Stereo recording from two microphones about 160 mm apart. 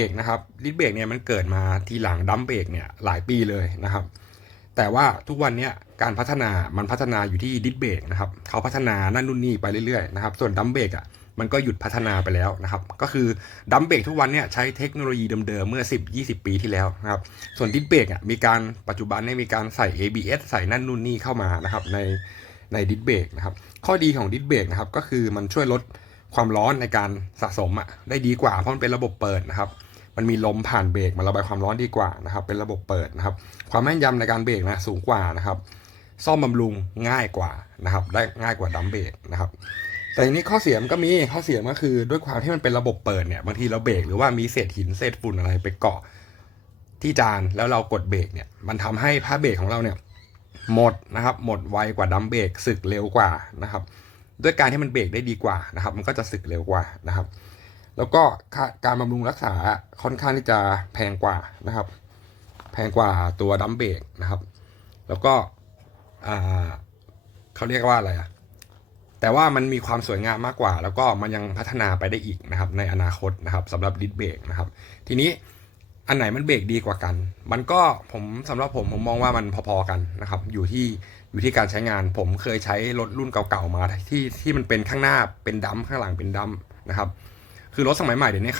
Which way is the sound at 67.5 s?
20° left (ahead or behind).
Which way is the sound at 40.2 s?
20° left (ahead or behind).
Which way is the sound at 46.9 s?
15° left (ahead or behind).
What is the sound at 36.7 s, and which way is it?
Speech, 5° left (ahead or behind).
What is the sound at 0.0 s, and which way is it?
Speech, 20° left (ahead or behind).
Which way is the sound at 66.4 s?
20° left (ahead or behind).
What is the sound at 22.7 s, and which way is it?
Speech, 20° left (ahead or behind).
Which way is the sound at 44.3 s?
15° left (ahead or behind).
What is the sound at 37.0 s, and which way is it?
Speech, 15° left (ahead or behind).